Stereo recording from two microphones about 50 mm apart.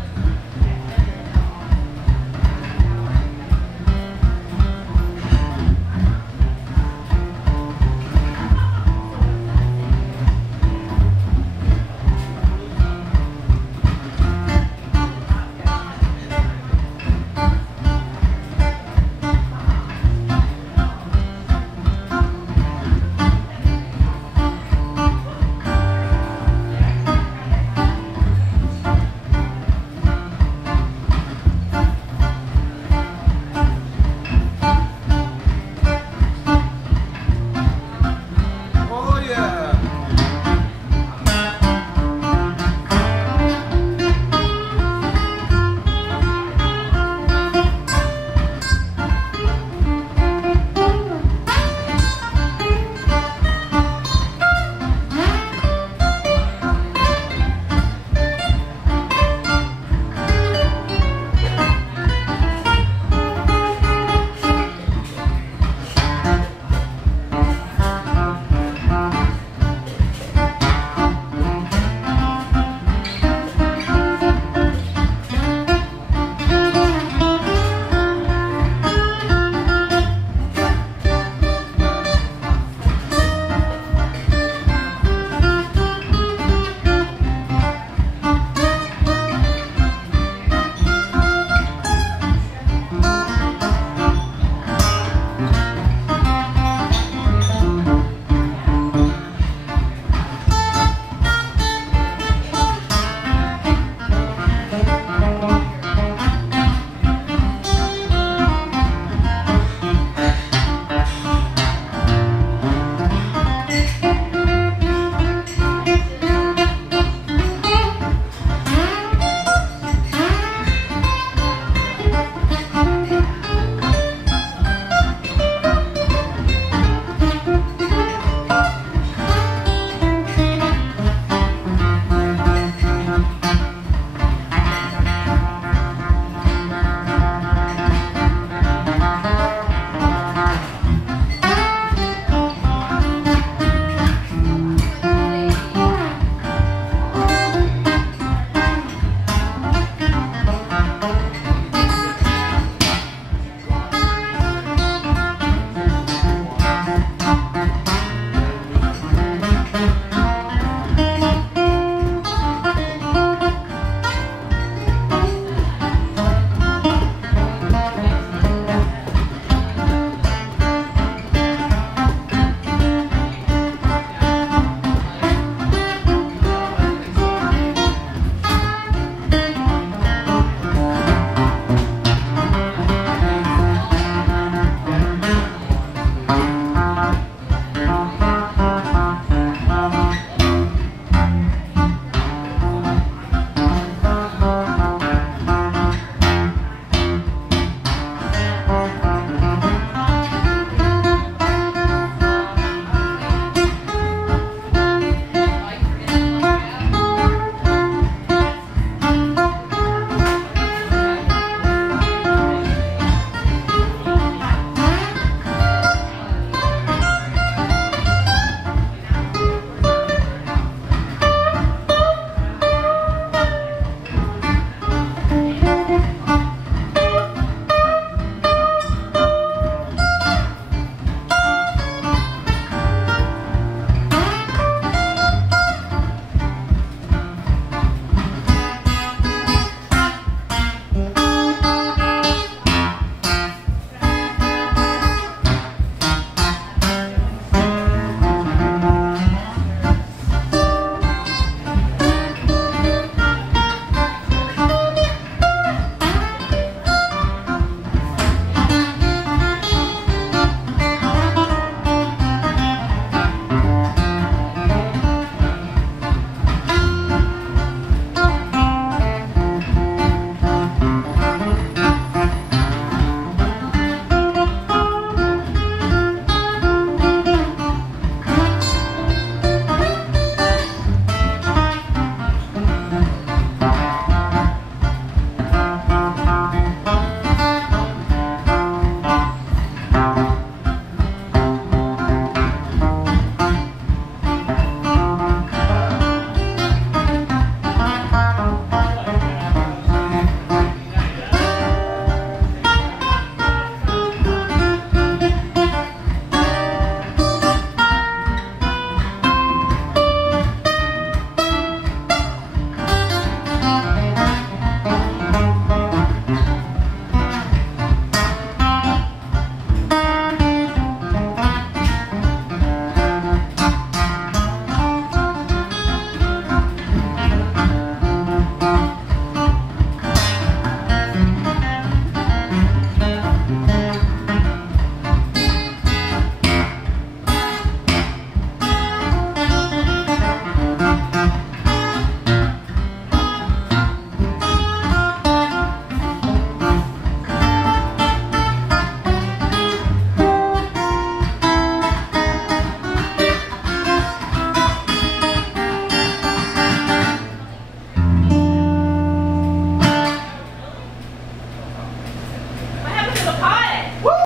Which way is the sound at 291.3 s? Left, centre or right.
Right.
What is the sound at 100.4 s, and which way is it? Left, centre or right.
Music, right.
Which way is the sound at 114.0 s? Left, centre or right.
Right.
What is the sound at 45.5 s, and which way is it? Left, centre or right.
Music, right.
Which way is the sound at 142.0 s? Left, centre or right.
Right.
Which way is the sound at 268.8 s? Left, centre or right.
Centre.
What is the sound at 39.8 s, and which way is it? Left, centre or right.
Music, centre.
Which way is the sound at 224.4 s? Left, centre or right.
Right.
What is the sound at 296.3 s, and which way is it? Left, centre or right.
Music, centre.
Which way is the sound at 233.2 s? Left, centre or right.
Centre.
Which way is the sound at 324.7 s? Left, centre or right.
Right.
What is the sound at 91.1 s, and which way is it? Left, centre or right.
Music, right.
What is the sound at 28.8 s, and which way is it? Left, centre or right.
Music, centre.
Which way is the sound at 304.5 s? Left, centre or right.
Centre.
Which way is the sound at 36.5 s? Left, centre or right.
Right.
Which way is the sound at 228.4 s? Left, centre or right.
Centre.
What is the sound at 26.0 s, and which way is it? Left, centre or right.
Music, centre.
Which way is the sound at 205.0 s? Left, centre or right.
Right.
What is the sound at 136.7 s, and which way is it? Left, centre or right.
Music, centre.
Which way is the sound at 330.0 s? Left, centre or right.
Centre.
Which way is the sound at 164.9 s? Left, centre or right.
Right.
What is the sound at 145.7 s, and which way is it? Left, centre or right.
Music, right.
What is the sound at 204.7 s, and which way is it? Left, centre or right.
Music, right.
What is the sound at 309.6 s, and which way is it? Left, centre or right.
Music, centre.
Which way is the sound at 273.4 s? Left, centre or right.
Centre.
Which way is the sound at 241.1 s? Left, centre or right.
Right.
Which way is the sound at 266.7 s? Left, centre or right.
Right.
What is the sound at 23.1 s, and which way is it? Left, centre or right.
Music, right.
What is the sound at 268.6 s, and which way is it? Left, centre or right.
Music, right.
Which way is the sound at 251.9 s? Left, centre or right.
Centre.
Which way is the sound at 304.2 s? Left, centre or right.
Right.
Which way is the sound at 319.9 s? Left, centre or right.
Centre.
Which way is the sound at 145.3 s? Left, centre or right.
Centre.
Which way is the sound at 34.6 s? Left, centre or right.
Right.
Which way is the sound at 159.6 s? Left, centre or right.
Centre.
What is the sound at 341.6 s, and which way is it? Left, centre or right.
Music, right.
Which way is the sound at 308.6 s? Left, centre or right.
Centre.